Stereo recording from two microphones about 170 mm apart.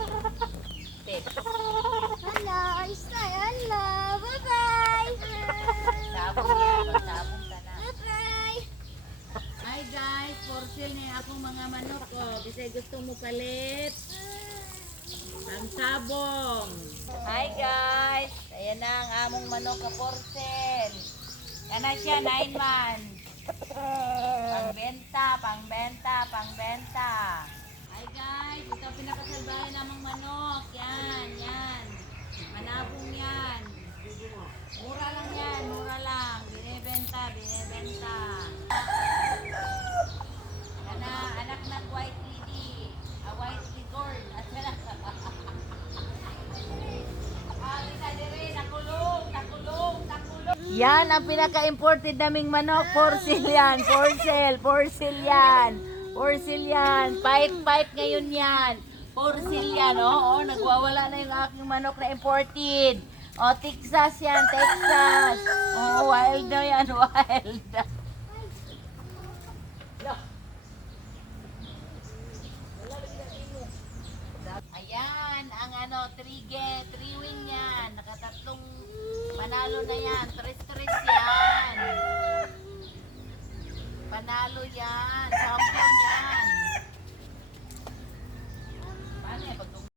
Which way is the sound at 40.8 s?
5° left (ahead or behind).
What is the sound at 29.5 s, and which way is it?
Speech, 25° left (ahead or behind).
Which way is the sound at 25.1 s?
20° left (ahead or behind).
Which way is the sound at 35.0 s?
25° left (ahead or behind).